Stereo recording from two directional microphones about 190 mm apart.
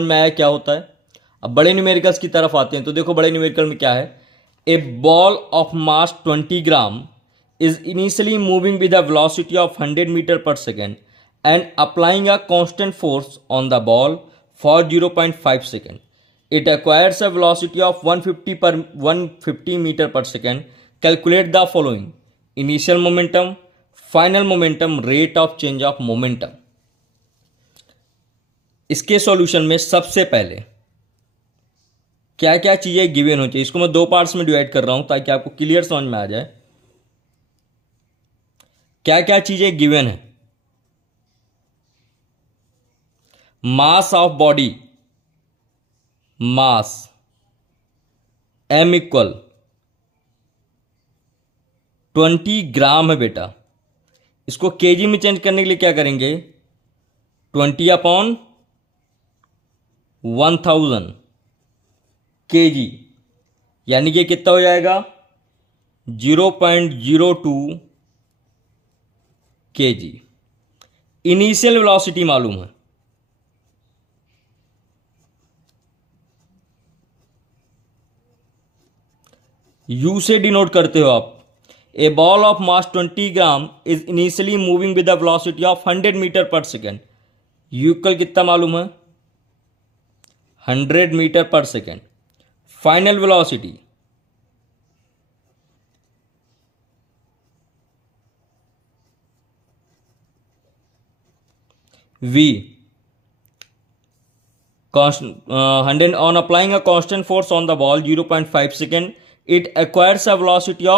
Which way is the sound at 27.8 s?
30° right (ahead or behind).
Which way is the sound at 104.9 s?
30° right (ahead or behind).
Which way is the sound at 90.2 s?
30° right (ahead or behind).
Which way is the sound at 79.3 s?
30° right (ahead or behind).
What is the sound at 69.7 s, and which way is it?
A man's voice, 30° right (ahead or behind).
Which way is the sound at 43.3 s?
30° right (ahead or behind).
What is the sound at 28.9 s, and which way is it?
Speech, 35° right (ahead or behind).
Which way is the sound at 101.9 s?
30° right (ahead or behind).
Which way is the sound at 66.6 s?
30° right (ahead or behind).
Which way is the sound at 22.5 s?
30° right (ahead or behind).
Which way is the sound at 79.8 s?
30° right (ahead or behind).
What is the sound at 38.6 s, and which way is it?
A man's voice, 30° right (ahead or behind).